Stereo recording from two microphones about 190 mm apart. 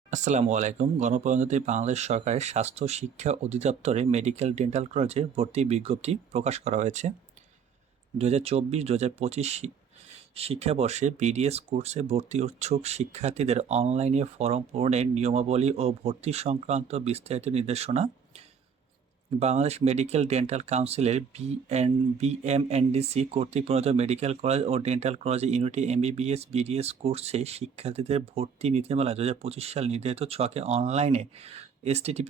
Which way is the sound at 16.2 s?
35° right (ahead or behind).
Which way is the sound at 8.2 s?
35° right (ahead or behind).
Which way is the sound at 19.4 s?
35° right (ahead or behind).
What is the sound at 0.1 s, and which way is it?
Speech, 40° right (ahead or behind).